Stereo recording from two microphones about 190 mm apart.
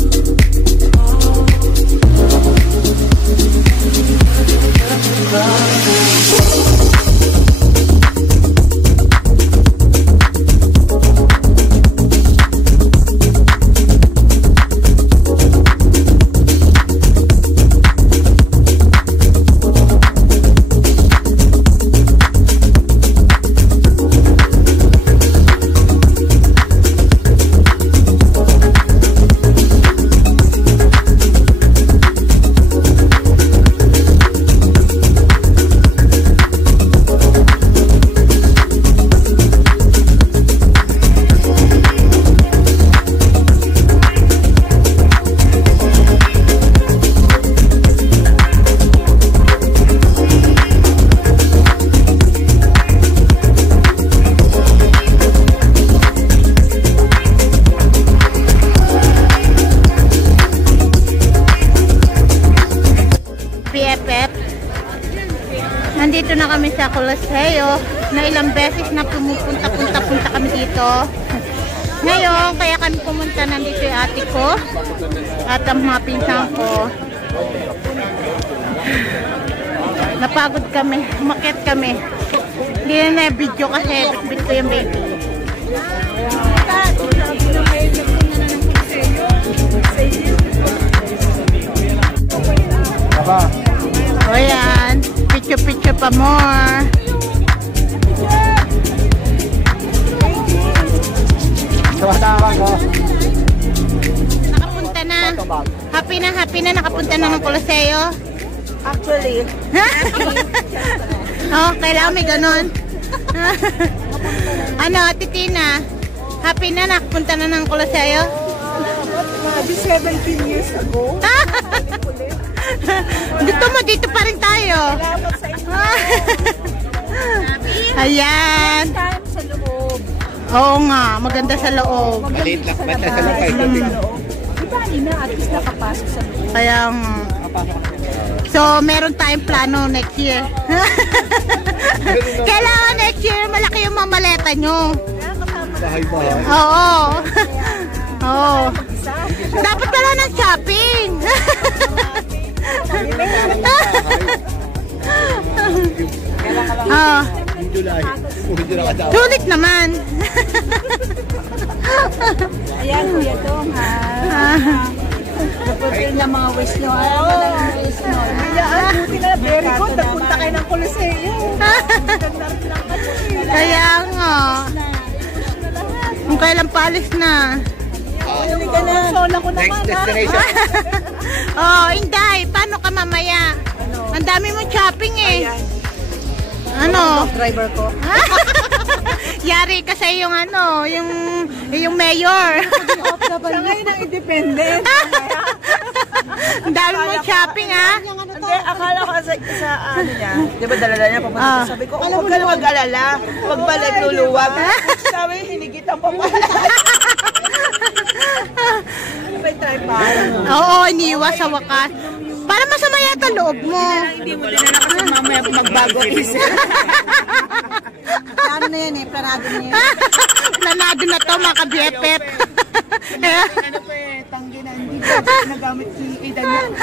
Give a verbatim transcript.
Nandito na kami sa Colosseo na ilang beses na pumupunta-punta-punta kami dito. Ngayon, kaya kami pumunta, nandito yung ate ko at ang mga pinsan ko. Napagod kami, umakyat kami. Hindi na na video kasi bit ko yung baby. O yan, picture-picture pa more. Nakapunta na. Happy na, happy na. Nakapunta na ng Colosseo. Actually. Oh, kailangan may ganon. Ano, Titina? Happy na, nakapunta na ng Colosseo? Maybe seventeen years ago. Gusto mo, dito pa rin tayo. Ayan. Sa loob. Oo nga, maganda sa loob. Maliit lang ba sa loob kayo? Diba, Ina, at least nakapasok sa loob. Kaya, so, meron tayong plano next year. Kailangan next year, malaki yung mamaleta nyo. Bahay-bahay. Oo. Oo. Dapat pala ng shopping. Oh. Sulit naman. Ayan, kuya Tom, ha? Napagin na mga wish nyo. Ano na mga wish nyo? Very good. Napunta kayo ng Colosseo. Kaya nga. Kung kailan palis na. Next destination. Oh, Inday, paano ka mamaya? Ang dami mo shopping eh. Ano? Driver ko. Yari ka sa yung ano, yung yung mayor. Sa ngayon ang independent. Ang dami mo shopping ha? Hindi, akala ko sa, sa ano niya. Di ba dalala niya papunta? Ah. Sabi ko, huwag ka na mag-alala. Pagbalik luluwag. Sabi, hinigitan pa pa. May tripod. Oo, iniwas sa wakas. Para masama yata loob mo. Hindi mo din na kasi mamaya magbago isa. Plano na yan eh, planado na yan. Planado na to mga ka-B F F. Ano pa eh, tanggi na hindi. Nagamit si Idan niya.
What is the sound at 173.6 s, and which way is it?
Speech, 15° left (ahead or behind).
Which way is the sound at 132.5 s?
50° left (ahead or behind).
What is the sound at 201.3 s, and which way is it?
Speech, 10° left (ahead or behind).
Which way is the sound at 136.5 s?
10° left (ahead or behind).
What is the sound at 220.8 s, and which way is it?
A woman's voice, 10° left (ahead or behind).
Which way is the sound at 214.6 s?
Centre (ahead or behind).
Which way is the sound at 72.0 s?
5° left (ahead or behind).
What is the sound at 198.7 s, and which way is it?
Speech, 5° right (ahead or behind).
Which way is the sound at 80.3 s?
5° left (ahead or behind).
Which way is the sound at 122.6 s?
Centre (ahead or behind).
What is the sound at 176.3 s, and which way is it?
Speech, 20° left (ahead or behind).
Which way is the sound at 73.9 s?
10° left (ahead or behind).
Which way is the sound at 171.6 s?
10° left (ahead or behind).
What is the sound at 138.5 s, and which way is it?
Speech, 15° left (ahead or behind).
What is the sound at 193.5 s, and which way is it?
Speech, 50° right (ahead or behind).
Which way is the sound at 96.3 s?
Centre (ahead or behind).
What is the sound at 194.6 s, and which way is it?
Speech, 25° right (ahead or behind).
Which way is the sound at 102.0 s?
25° right (ahead or behind).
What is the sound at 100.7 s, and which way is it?
Music, centre (ahead or behind).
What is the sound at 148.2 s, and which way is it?
Speech, 15° left (ahead or behind).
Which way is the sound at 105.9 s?
Centre (ahead or behind).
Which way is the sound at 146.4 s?
20° left (ahead or behind).